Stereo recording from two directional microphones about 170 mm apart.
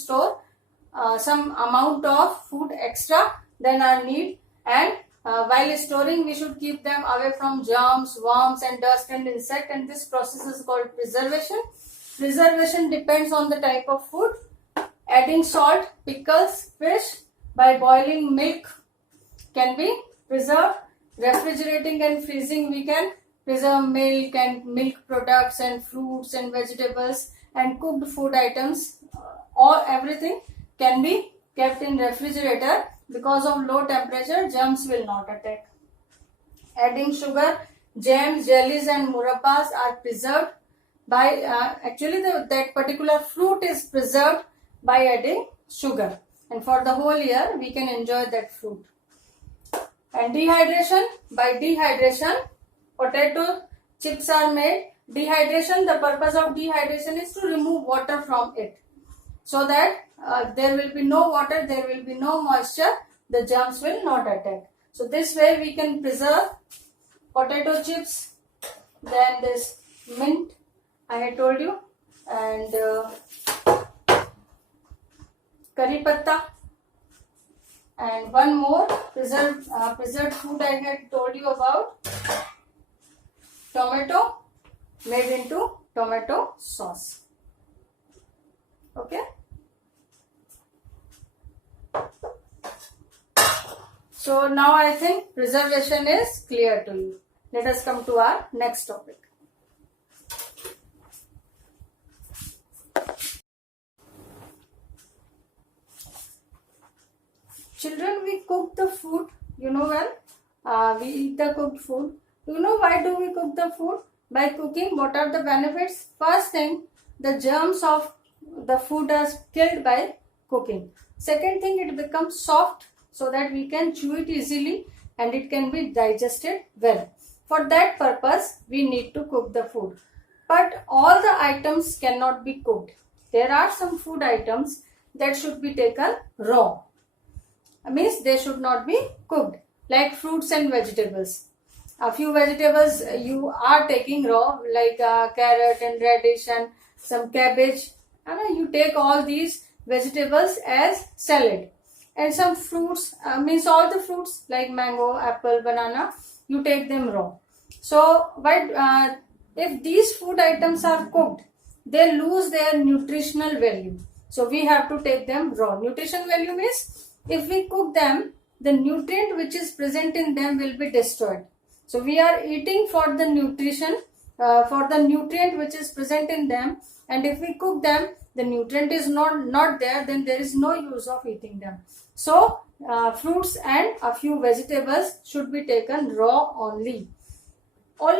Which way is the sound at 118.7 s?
Centre (ahead or behind).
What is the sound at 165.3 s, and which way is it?
A woman's voice, centre (ahead or behind).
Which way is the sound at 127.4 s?
Centre (ahead or behind).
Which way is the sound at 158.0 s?
Centre (ahead or behind).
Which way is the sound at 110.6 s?
Centre (ahead or behind).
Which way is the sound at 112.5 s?
Centre (ahead or behind).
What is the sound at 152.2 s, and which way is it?
A woman's voice, centre (ahead or behind).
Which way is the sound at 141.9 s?
Centre (ahead or behind).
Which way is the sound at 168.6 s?
Centre (ahead or behind).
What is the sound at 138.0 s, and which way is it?
A woman's voice, centre (ahead or behind).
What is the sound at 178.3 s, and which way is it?
A woman's voice, centre (ahead or behind).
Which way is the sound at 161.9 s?
Centre (ahead or behind).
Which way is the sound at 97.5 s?
15° right (ahead or behind).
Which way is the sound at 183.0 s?
Centre (ahead or behind).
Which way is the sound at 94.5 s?
15° right (ahead or behind).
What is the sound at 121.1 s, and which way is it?
A woman's voice, centre (ahead or behind).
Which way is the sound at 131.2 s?
Centre (ahead or behind).